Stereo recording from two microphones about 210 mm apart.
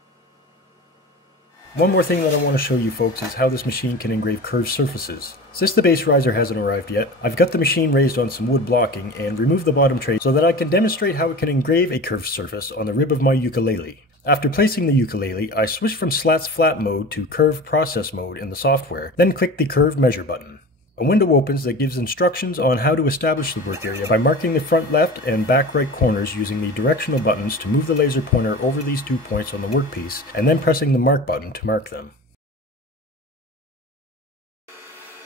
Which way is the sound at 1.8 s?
45° left (ahead or behind).